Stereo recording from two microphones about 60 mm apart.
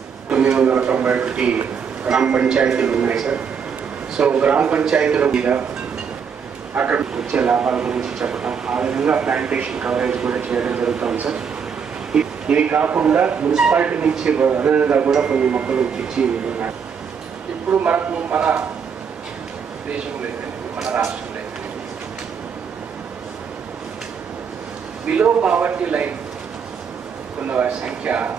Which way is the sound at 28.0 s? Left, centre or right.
Right.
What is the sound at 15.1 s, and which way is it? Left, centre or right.
Speech, centre.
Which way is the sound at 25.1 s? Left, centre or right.
Centre.